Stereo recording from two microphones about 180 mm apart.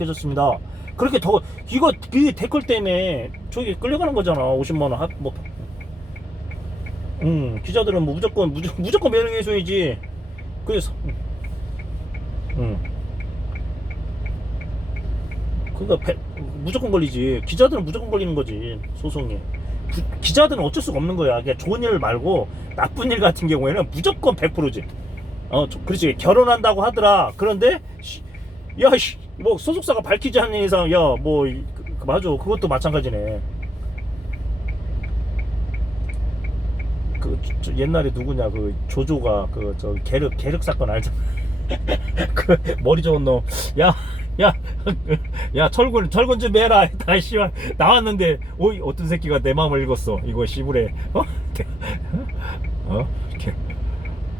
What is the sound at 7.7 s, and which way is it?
Speech, 15° right (ahead or behind).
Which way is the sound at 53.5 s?
35° right (ahead or behind).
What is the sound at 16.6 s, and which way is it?
Speech, 10° right (ahead or behind).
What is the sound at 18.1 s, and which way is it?
Speech, 5° right (ahead or behind).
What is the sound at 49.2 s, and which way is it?
Speech, 30° right (ahead or behind).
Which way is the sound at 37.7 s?
15° right (ahead or behind).